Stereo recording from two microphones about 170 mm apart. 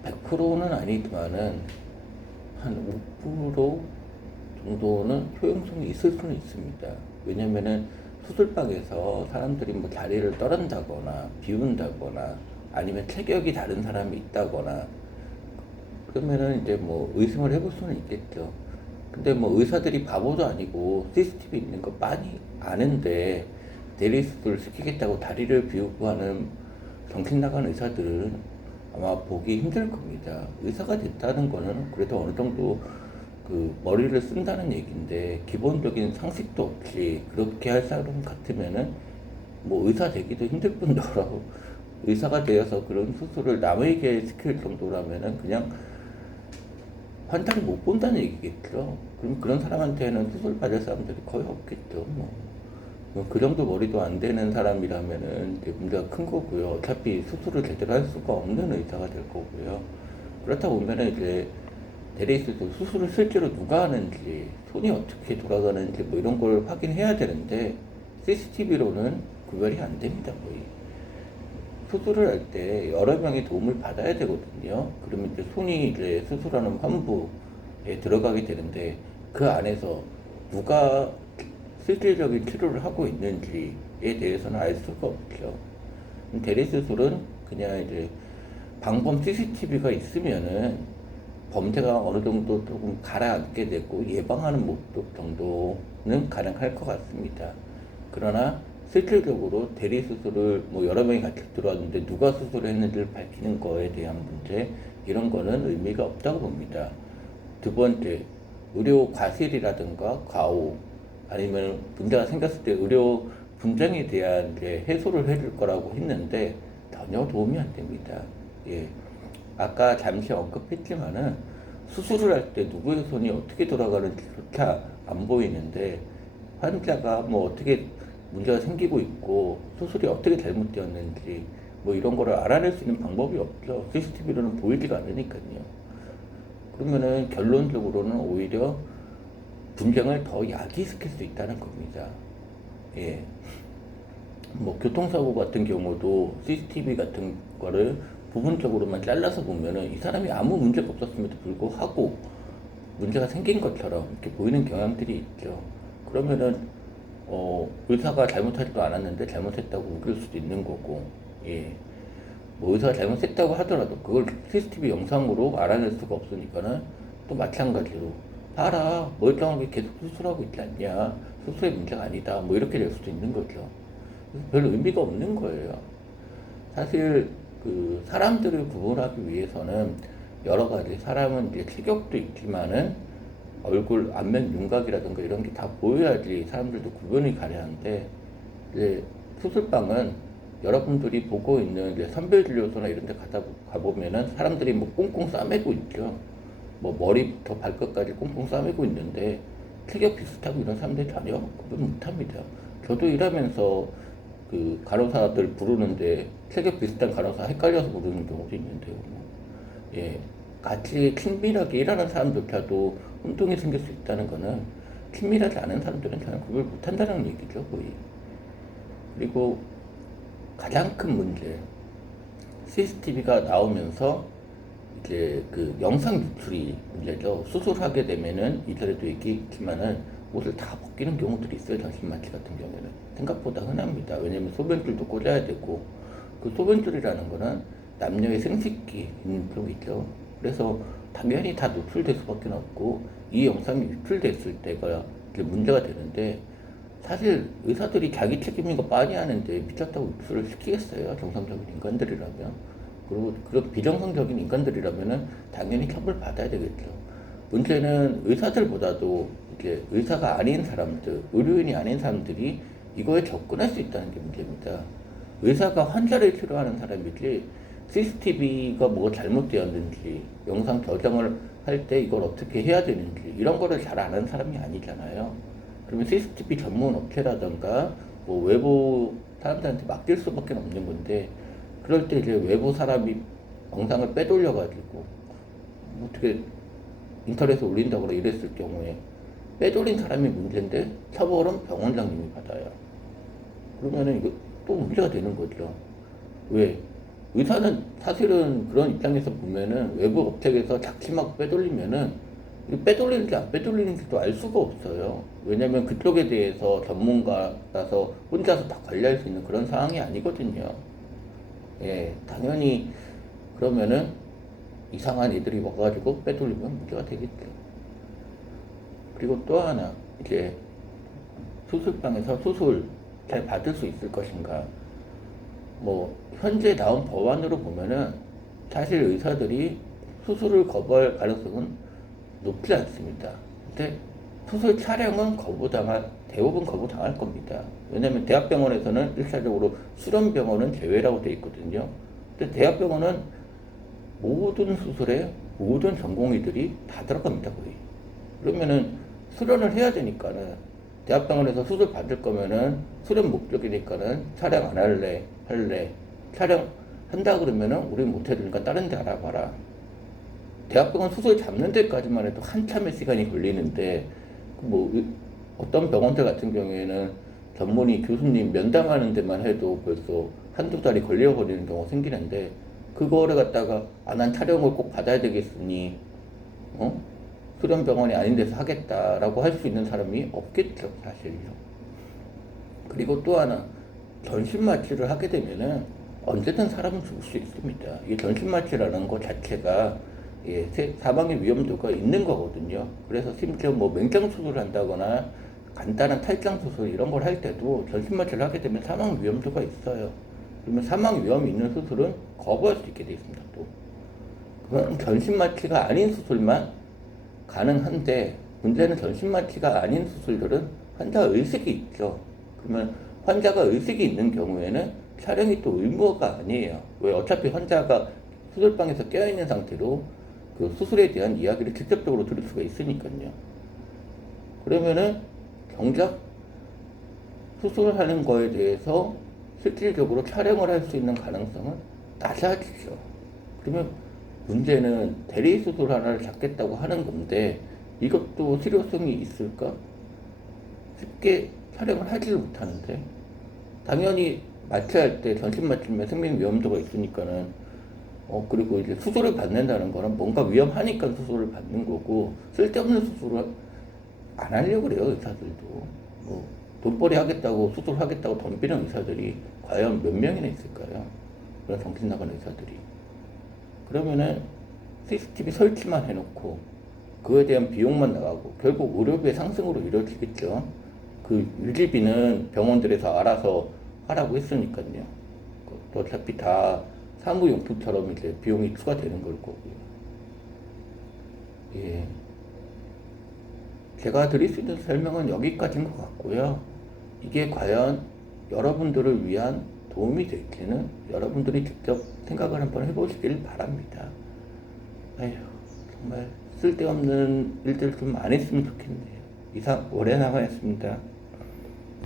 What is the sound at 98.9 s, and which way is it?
A man's voice, 15° left (ahead or behind).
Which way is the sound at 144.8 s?
15° left (ahead or behind).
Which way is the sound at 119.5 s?
15° left (ahead or behind).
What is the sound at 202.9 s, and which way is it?
A woman's voice, 15° left (ahead or behind).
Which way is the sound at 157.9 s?
15° left (ahead or behind).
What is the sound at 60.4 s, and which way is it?
A man's voice, 20° left (ahead or behind).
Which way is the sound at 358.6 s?
15° left (ahead or behind).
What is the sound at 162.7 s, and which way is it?
Speech, 15° left (ahead or behind).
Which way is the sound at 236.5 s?
15° left (ahead or behind).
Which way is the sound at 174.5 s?
15° left (ahead or behind).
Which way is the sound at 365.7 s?
20° left (ahead or behind).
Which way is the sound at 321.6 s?
15° left (ahead or behind).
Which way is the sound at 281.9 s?
15° left (ahead or behind).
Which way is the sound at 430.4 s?
20° left (ahead or behind).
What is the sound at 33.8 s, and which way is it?
Speech, 20° left (ahead or behind).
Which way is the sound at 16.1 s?
20° left (ahead or behind).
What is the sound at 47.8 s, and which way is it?
A man's voice, 20° left (ahead or behind).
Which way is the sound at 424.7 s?
20° left (ahead or behind).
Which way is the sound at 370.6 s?
20° left (ahead or behind).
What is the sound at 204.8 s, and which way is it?
A woman's voice, 15° left (ahead or behind).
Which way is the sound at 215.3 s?
15° left (ahead or behind).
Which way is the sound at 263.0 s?
15° left (ahead or behind).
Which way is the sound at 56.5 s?
20° left (ahead or behind).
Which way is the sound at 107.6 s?
15° left (ahead or behind).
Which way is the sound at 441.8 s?
20° left (ahead or behind).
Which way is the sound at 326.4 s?
15° left (ahead or behind).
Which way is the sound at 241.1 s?
15° left (ahead or behind).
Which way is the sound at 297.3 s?
15° left (ahead or behind).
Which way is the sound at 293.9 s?
15° left (ahead or behind).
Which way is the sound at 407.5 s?
20° left (ahead or behind).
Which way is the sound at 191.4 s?
15° left (ahead or behind).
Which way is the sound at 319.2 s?
15° left (ahead or behind).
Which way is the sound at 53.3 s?
20° left (ahead or behind).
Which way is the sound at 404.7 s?
15° left (ahead or behind).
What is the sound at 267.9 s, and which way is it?
A man's voice, 15° left (ahead or behind).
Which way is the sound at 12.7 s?
15° left (ahead or behind).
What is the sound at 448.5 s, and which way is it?
Speech, 15° left (ahead or behind).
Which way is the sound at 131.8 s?
15° left (ahead or behind).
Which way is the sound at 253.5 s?
20° left (ahead or behind).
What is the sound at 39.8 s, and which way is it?
Speech, 15° left (ahead or behind).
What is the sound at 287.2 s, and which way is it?
A man's voice, 15° left (ahead or behind).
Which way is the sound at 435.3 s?
20° left (ahead or behind).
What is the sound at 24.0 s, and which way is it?
Speech, 20° left (ahead or behind).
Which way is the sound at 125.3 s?
15° left (ahead or behind).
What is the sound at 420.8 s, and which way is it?
A man's voice, 20° left (ahead or behind).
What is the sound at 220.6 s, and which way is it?
Speech, 15° left (ahead or behind).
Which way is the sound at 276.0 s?
15° left (ahead or behind).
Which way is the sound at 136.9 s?
15° left (ahead or behind).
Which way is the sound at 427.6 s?
20° left (ahead or behind).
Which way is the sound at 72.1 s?
20° left (ahead or behind).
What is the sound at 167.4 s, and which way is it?
A man's voice, 15° left (ahead or behind).